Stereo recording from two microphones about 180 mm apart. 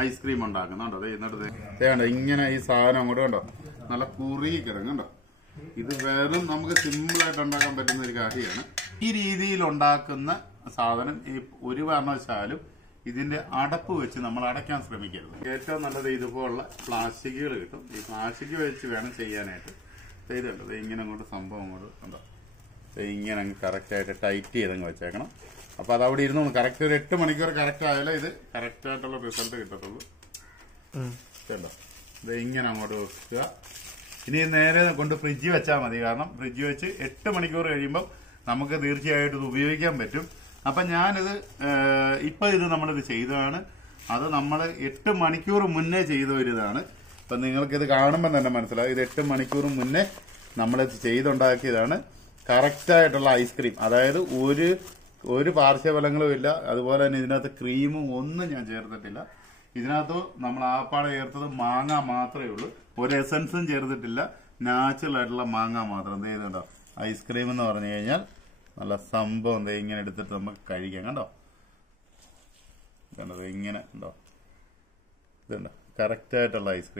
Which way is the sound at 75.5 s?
55° right (ahead or behind).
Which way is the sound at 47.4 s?
45° right (ahead or behind).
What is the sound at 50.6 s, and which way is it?
A man's voice, 55° right (ahead or behind).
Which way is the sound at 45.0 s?
15° right (ahead or behind).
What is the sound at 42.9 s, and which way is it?
A man's voice, 10° right (ahead or behind).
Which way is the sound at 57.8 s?
30° right (ahead or behind).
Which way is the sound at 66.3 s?
25° right (ahead or behind).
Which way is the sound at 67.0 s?
50° right (ahead or behind).